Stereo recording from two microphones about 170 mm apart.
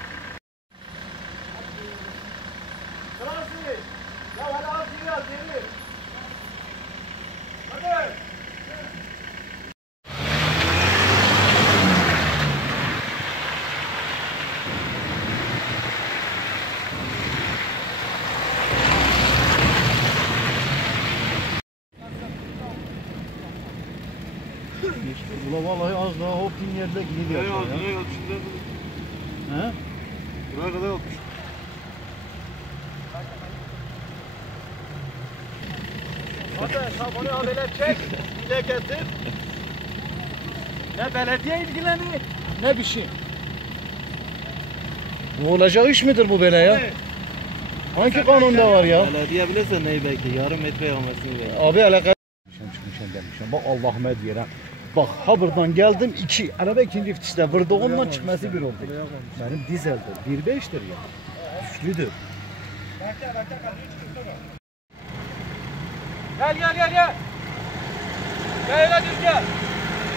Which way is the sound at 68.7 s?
Centre (ahead or behind).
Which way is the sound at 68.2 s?
20° right (ahead or behind).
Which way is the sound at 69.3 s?
15° right (ahead or behind).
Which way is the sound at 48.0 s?
55° right (ahead or behind).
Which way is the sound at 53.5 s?
55° right (ahead or behind).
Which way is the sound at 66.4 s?
5° left (ahead or behind).